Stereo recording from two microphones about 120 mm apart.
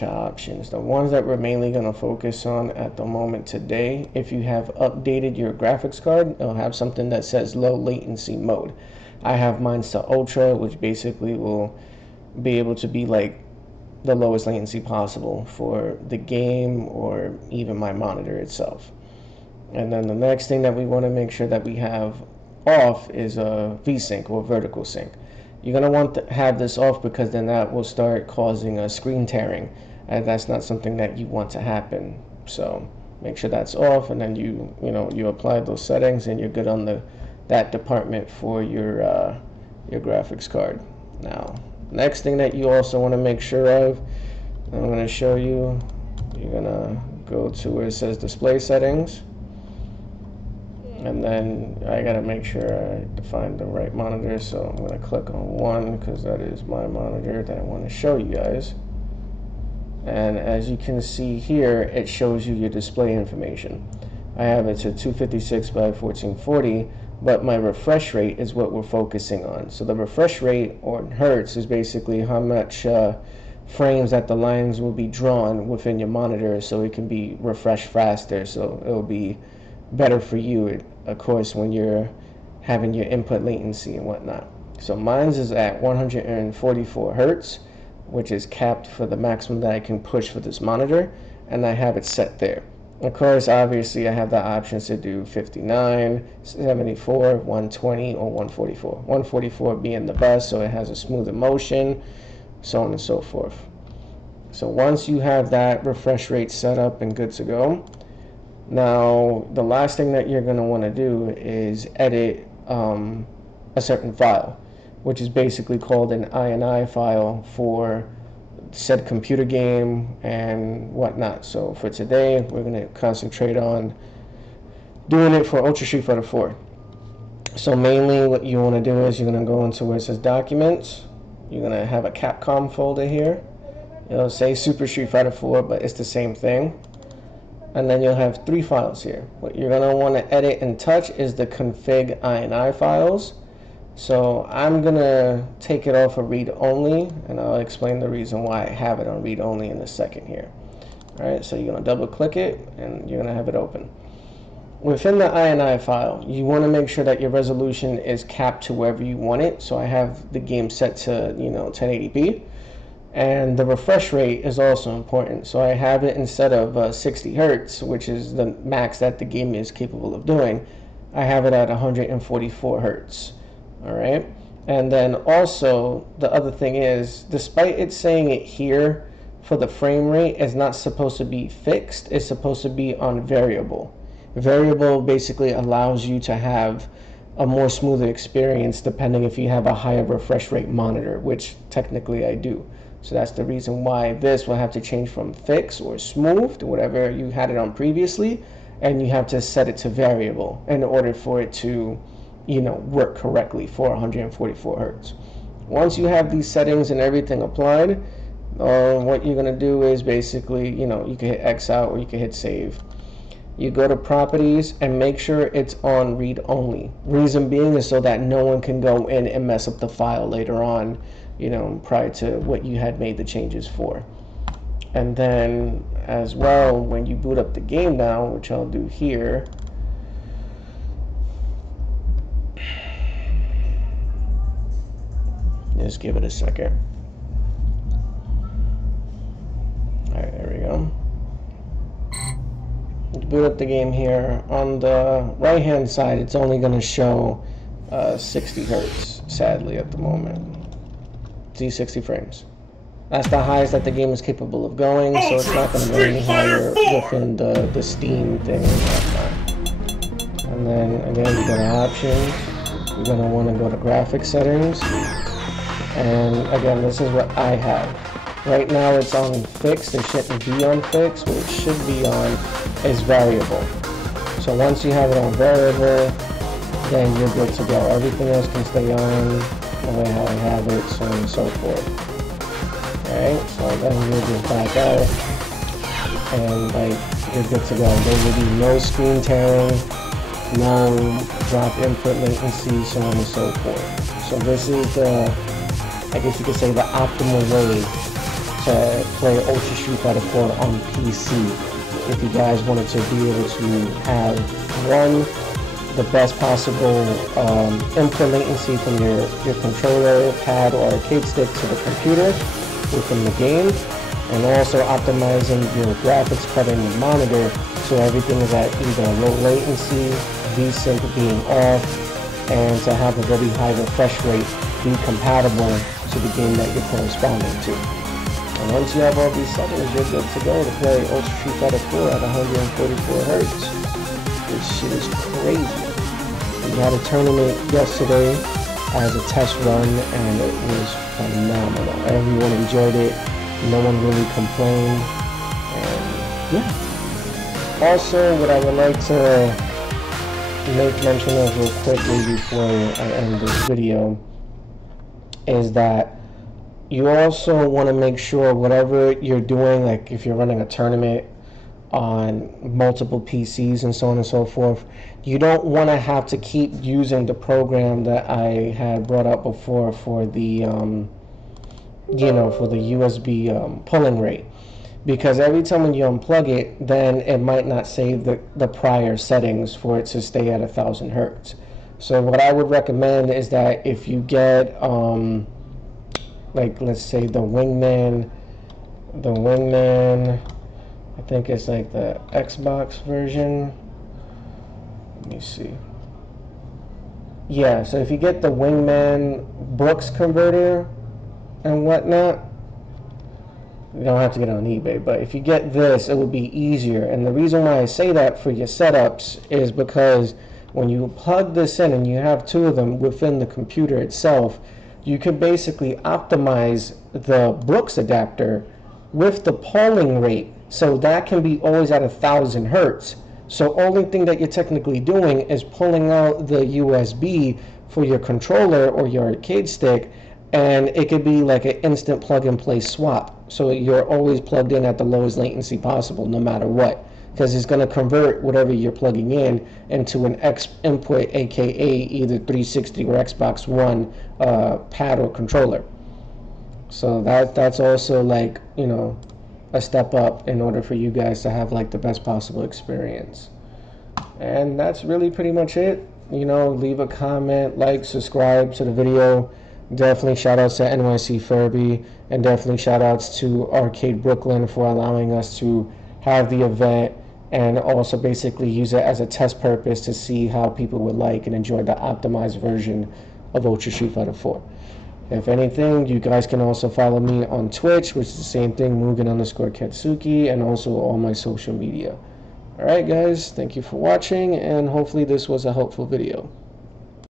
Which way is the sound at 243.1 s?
5° left (ahead or behind).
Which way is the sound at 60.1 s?
5° left (ahead or behind).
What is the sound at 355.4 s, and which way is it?
Speech, 5° left (ahead or behind).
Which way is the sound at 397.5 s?
10° left (ahead or behind).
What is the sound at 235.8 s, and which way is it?
Speech, 5° left (ahead or behind).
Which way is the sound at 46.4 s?
5° left (ahead or behind).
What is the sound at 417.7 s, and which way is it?
A man's voice, 10° left (ahead or behind).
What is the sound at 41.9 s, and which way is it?
Speech, centre (ahead or behind).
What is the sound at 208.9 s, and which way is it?
Speech, 5° left (ahead or behind).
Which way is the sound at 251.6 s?
5° left (ahead or behind).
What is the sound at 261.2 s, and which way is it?
Speech, centre (ahead or behind).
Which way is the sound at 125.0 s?
5° left (ahead or behind).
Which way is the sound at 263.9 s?
Centre (ahead or behind).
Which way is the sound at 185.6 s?
Centre (ahead or behind).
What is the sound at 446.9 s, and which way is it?
A man's voice, 5° left (ahead or behind).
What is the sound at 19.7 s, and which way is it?
Speech, 5° left (ahead or behind).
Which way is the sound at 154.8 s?
5° left (ahead or behind).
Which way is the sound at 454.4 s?
5° left (ahead or behind).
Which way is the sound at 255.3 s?
Centre (ahead or behind).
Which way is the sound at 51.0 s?
5° left (ahead or behind).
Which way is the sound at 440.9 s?
5° left (ahead or behind).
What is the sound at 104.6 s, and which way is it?
Speech, 10° left (ahead or behind).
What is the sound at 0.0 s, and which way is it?
Speech, 5° left (ahead or behind).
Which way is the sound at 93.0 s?
10° left (ahead or behind).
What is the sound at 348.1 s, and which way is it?
Speech, centre (ahead or behind).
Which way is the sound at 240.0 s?
5° left (ahead or behind).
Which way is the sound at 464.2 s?
Centre (ahead or behind).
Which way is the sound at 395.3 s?
5° left (ahead or behind).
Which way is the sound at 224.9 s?
5° left (ahead or behind).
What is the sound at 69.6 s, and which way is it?
Speech, 5° left (ahead or behind).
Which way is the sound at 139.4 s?
5° left (ahead or behind).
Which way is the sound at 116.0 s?
5° left (ahead or behind).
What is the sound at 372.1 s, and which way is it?
Speech, 5° left (ahead or behind).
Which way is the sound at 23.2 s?
5° left (ahead or behind).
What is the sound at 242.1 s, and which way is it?
Alarm clock, centre (ahead or behind).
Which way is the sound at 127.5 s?
5° left (ahead or behind).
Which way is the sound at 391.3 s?
10° left (ahead or behind).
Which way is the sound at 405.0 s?
10° left (ahead or behind).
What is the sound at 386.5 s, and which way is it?
Speech, 5° left (ahead or behind).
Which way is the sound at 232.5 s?
Centre (ahead or behind).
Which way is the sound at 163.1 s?
5° left (ahead or behind).